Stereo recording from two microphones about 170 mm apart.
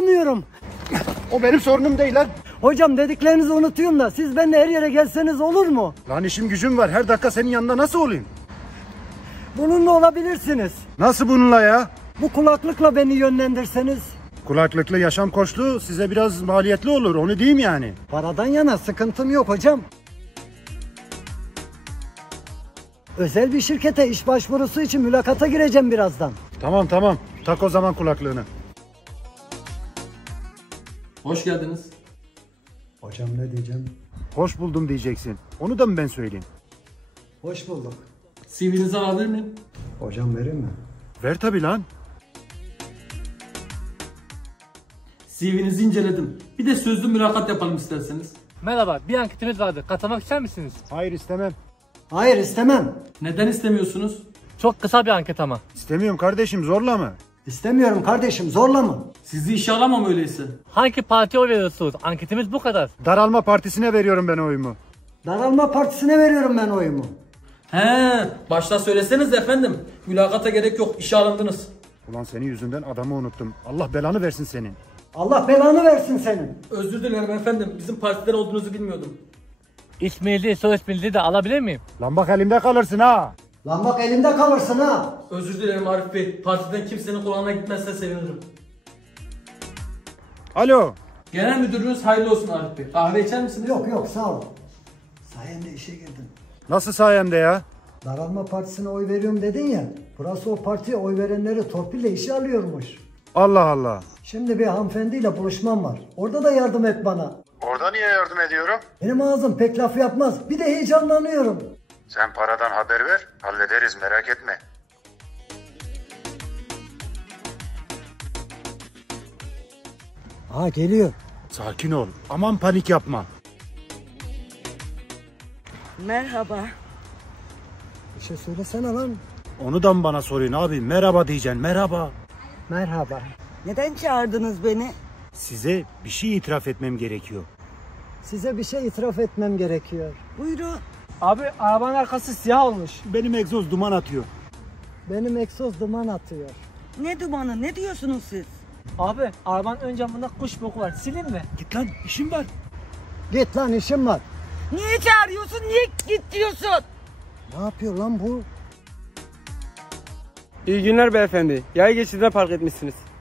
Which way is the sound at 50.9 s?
Centre (ahead or behind).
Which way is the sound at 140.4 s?
Centre (ahead or behind).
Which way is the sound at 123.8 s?
Centre (ahead or behind).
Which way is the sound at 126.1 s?
5° right (ahead or behind).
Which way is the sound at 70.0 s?
5° left (ahead or behind).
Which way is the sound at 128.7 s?
20° left (ahead or behind).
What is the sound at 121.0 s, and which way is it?
Speech, centre (ahead or behind).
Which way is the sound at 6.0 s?
Centre (ahead or behind).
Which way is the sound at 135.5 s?
5° left (ahead or behind).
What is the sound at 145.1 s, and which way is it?
Speech, 20° left (ahead or behind).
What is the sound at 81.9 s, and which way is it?
Speech, 20° right (ahead or behind).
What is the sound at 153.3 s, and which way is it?
Speech, 20° left (ahead or behind).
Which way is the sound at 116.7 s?
Centre (ahead or behind).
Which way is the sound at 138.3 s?
15° left (ahead or behind).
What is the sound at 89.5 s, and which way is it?
Speech, centre (ahead or behind).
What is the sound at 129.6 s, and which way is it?
Speech, 5° left (ahead or behind).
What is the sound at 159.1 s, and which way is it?
Music, centre (ahead or behind).